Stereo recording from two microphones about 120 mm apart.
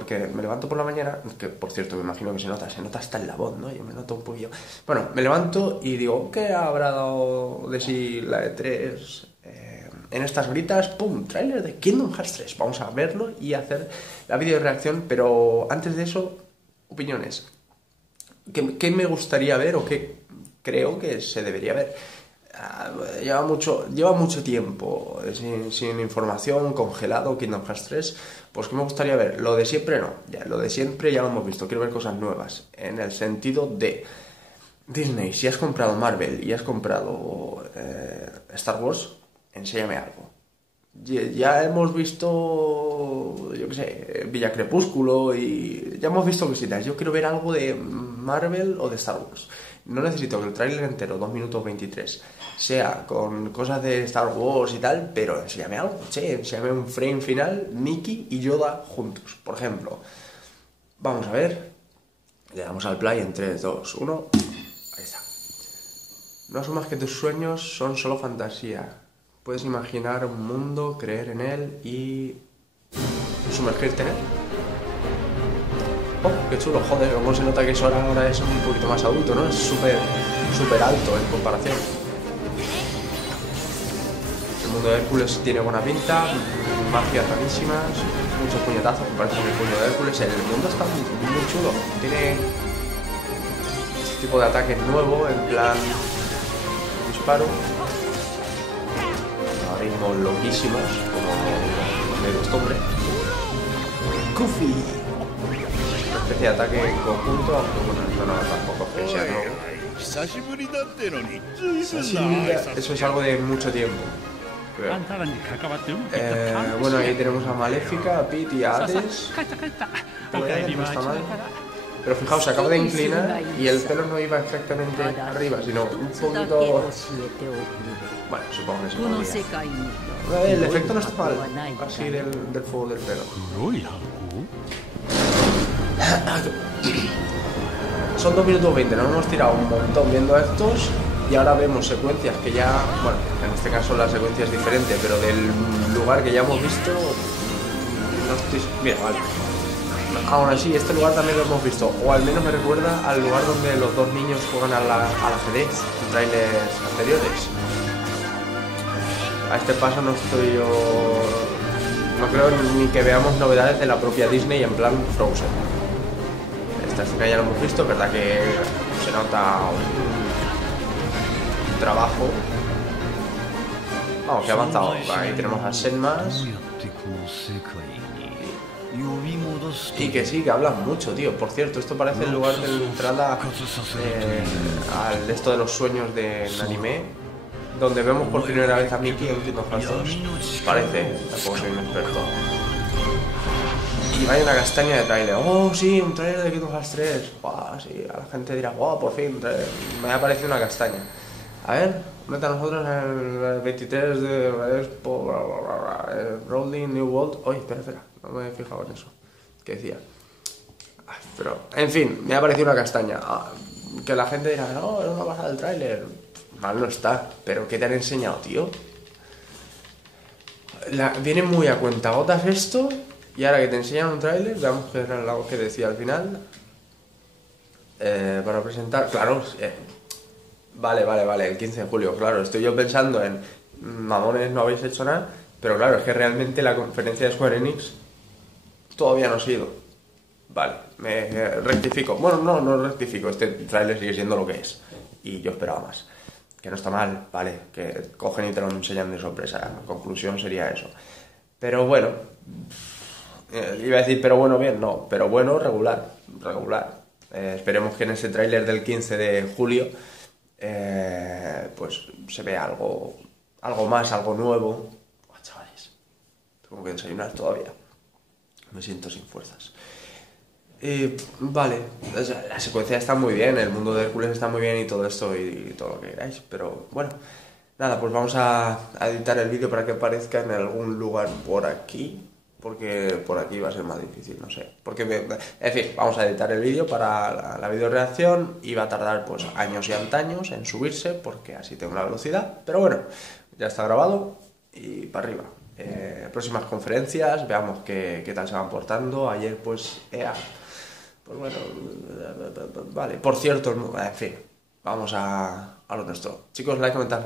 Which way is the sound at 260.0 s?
Centre (ahead or behind).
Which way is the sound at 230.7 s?
Centre (ahead or behind).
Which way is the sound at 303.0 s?
5° left (ahead or behind).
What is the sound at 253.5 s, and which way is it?
Speech, 5° left (ahead or behind).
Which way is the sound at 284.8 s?
Centre (ahead or behind).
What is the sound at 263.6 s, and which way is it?
Speech, 10° left (ahead or behind).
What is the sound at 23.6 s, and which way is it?
Speech, 5° left (ahead or behind).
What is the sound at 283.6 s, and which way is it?
Speech, 25° left (ahead or behind).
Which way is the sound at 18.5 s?
10° left (ahead or behind).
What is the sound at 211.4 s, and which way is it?
A man's voice, 5° left (ahead or behind).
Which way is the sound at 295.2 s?
Centre (ahead or behind).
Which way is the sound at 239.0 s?
10° left (ahead or behind).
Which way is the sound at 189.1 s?
Centre (ahead or behind).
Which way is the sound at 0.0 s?
10° left (ahead or behind).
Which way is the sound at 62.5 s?
Centre (ahead or behind).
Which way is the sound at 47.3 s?
10° left (ahead or behind).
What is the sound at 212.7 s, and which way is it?
Speech, centre (ahead or behind).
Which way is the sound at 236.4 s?
15° left (ahead or behind).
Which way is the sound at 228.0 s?
Centre (ahead or behind).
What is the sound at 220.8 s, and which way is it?
Speech, centre (ahead or behind).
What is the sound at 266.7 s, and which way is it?
Speech, 5° left (ahead or behind).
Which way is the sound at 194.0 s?
Centre (ahead or behind).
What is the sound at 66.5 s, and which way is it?
A man's voice, centre (ahead or behind).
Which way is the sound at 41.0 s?
10° left (ahead or behind).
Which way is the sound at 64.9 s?
5° left (ahead or behind).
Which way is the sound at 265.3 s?
Centre (ahead or behind).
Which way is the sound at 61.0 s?
5° left (ahead or behind).